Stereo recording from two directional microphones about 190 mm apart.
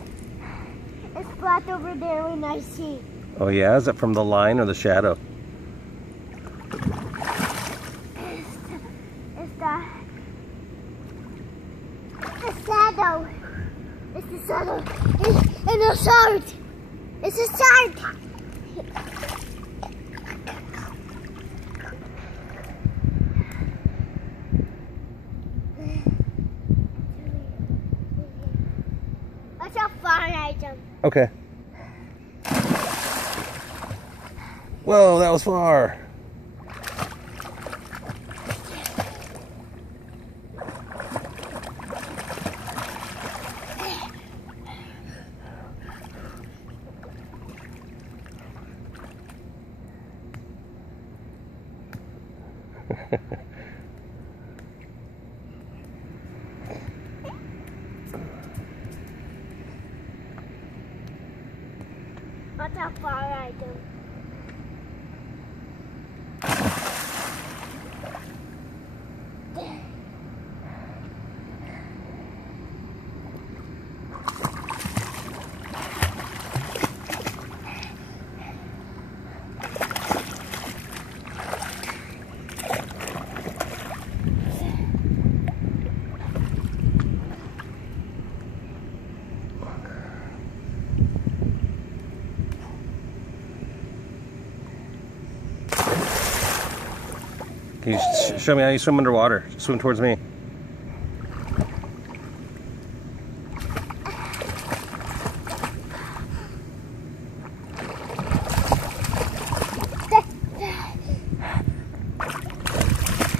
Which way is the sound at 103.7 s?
Centre (ahead or behind).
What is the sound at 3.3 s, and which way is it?
Speech, 15° right (ahead or behind).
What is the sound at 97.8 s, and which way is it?
Speech, 20° right (ahead or behind).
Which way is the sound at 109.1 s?
5° right (ahead or behind).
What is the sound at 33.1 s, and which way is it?
Boat, 10° right (ahead or behind).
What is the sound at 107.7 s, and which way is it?
Boat, 5° right (ahead or behind).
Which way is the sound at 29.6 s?
5° left (ahead or behind).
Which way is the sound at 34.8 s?
20° right (ahead or behind).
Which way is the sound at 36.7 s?
Centre (ahead or behind).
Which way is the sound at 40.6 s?
15° right (ahead or behind).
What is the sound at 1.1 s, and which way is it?
Speech, centre (ahead or behind).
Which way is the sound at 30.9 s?
20° right (ahead or behind).